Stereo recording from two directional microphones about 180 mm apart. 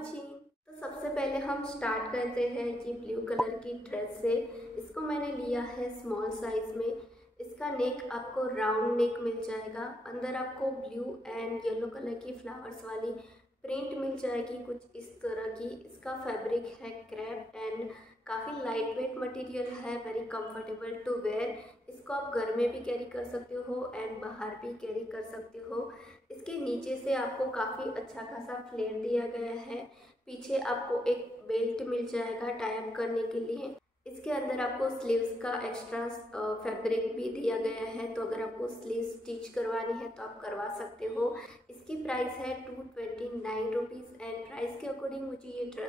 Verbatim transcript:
तो सबसे पहले हम स्टार्ट करते हैं ये ब्लू कलर की ड्रेस से। इसको मैंने लिया है स्मॉल साइज़ में। इसका नेक आपको राउंड नेक मिल जाएगा। अंदर आपको ब्लू एंड येलो कलर की फ्लावर्स वाली प्रिंट मिल जाएगी कुछ इस तरह की। इसका फैब्रिक है क्रेप एंड काफ़ी लाइट वेट मटीरियल है, वेरी कंफर्टेबल टू वेयर। इसको आप घर में भी कैरी कर सकते हो एंड बाहर भी कैरी कर सकते हो। इसके नीचे से आपको काफ़ी अच्छा खासा फ्लेयर दिया गया है। पीछे आपको एक बेल्ट मिल जाएगा टाई अप करने के लिए। इसके अंदर आपको स्लीव्स का एक्स्ट्रा फैब्रिक भी दिया गया है, तो अगर आपको स्लीव स्टिच करवानी है तो आप करवा सकते हो। इसकी प्राइस है to twenty nine rupees and price के अकॉर्डिंग मुझे ये ड्रेस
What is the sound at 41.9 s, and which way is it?
A woman's voice, 5° left (ahead or behind).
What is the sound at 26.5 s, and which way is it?
A woman's voice, 5° left (ahead or behind).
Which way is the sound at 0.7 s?
5° left (ahead or behind).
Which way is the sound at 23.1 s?
5° left (ahead or behind).